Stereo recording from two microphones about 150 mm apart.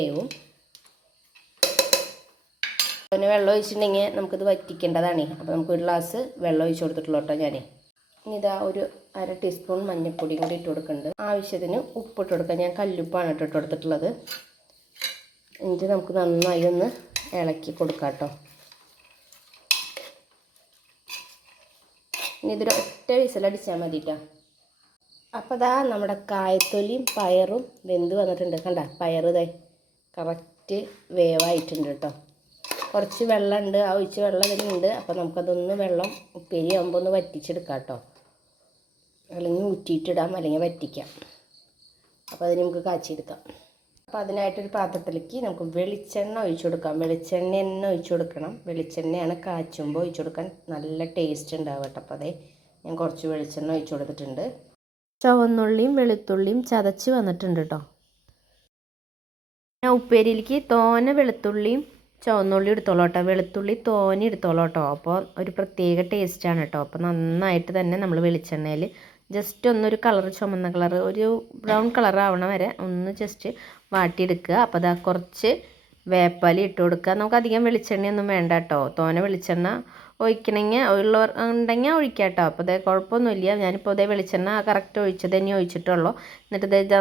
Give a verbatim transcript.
പിന്നെ വെള്ളം ഒഴിച്ചിട്ടുണ്ടെങ്കിൽ നമുക്കിത് വറ്റിക്കേണ്ടതാണ്. അപ്പോൾ നമുക്ക് ഒരു ഗ്ലാസ് വെള്ളം ഒഴിച്ച് കൊടുത്തിട്ടുള്ളൂ കേട്ടോ ഞാൻ. ഇനി ഇതാ ഒരു അര ടീസ്പൂൺ മഞ്ഞൾപ്പൊടിയും കൂടി ഇട്ട് കൊടുക്കുന്നുണ്ട്. ആവശ്യത്തിന് ഉപ്പിട്ട് കൊടുക്കുക. ഞാൻ കല്ലുപ്പാണ് ഇട്ട് കൊടുത്തിട്ടുള്ളത്. എന്നിട്ട് നമുക്ക് നന്നായി ഒന്ന് ഇളക്കി കൊടുക്കാം കേട്ടോ. ഇനി ഇതൊരു ഒറ്റ വിസിലടിച്ചാൽ മതിട്ടോ. അപ്പോൾ ദാ നമ്മുടെ കായത്തൊലിയും പയറും വെന്ത് വന്നിട്ടുണ്ട്. കണ്ട പയർ ഇതേ കറക്റ്റ് വേവായിട്ടുണ്ട് കേട്ടോ. കുറച്ച് വെള്ളമുണ്ട്, ആ ഒഴിച്ച് വെള്ളം വരുന്നുണ്ട്. അപ്പോൾ നമുക്കതൊന്ന് വെള്ളം ഉപ്പേരി ആകുമ്പോൾ ഒന്ന് വറ്റിച്ചെടുക്കാം കേട്ടോ. അല്ലെങ്കിൽ ഊറ്റിയിട്ടിടാം, അല്ലെങ്കിൽ വറ്റിക്കാം. അപ്പോൾ അതിന് നമുക്ക് കാച്ചിയെടുക്കാം. അപ്പോൾ അതിനായിട്ടൊരു പാത്രത്തിലേക്ക് നമുക്ക് വെളിച്ചെണ്ണ ഒഴിച്ചു കൊടുക്കാം. വെളിച്ചെണ്ണ തന്നെ ഒഴിച്ചു കൊടുക്കണം. വെളിച്ചെണ്ണയാണ് കാച്ചുമ്പോൾ ഒഴിച്ചു കൊടുക്കാൻ നല്ല ടേസ്റ്റ് ഉണ്ടാവും കേട്ടോ. അപ്പോൾ അതേ ഞാൻ കുറച്ച് വെളിച്ചെണ്ണ ഒഴിച്ചു കൊടുത്തിട്ടുണ്ട്. ചുവന്നുള്ളിയും വെളുത്തുള്ളിയും ചതച്ച് വന്നിട്ടുണ്ട് കേട്ടോ. ഞാൻ ഉപ്പേരിയിലേക്ക് തോന വെളുത്തുള്ളിയും ചുവന്നുള്ളി എടുത്തോളൂ കേട്ടോ. വെളുത്തുള്ളി തോനെ എടുത്തോളൂ കേട്ടോ. അപ്പോൾ ഒരു പ്രത്യേക ടേസ്റ്റാണ് കേട്ടോ. അപ്പോൾ നന്നായിട്ട് തന്നെ നമ്മൾ വെളിച്ചെണ്ണയിൽ ജസ്റ്റ് ഒന്നൊരു കളർ, ചുമന്ന കളർ, ഒരു ബ്രൗൺ കളർ ആവണ വരെ ഒന്ന് ജസ്റ്റ് വാട്ടിയെടുക്കുക. അപ്പോൾ അതാ കുറച്ച് വേപ്പാലി ഇട്ട് കൊടുക്കുക. നമുക്ക് അധികം വെളിച്ചെണ്ണയൊന്നും വേണ്ട കേട്ടോ. തോന വെളിച്ചെണ്ണ ഒഴിക്കണമെങ്കിൽ ഉള്ളവർ ഉണ്ടെങ്കിൽ ഒഴിക്കാം കേട്ടോ. അപ്പോൾ അതേ കുഴപ്പമൊന്നുമില്ല. ഞാനിപ്പോൾ അതേ വെളിച്ചെണ്ണ കറക്റ്റ് ഒഴിച്ചത് തന്നെ ഒഴിച്ചിട്ടുള്ളൂ. എന്നിട്ട് ഇതേ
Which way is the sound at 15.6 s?
20° right (ahead or behind).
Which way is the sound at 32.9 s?
15° left (ahead or behind).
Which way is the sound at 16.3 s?
Centre (ahead or behind).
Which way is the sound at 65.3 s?
5° right (ahead or behind).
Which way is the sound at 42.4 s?
20° right (ahead or behind).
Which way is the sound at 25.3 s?
5° right (ahead or behind).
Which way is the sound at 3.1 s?
Centre (ahead or behind).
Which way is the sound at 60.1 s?
Centre (ahead or behind).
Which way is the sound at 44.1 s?
5° right (ahead or behind).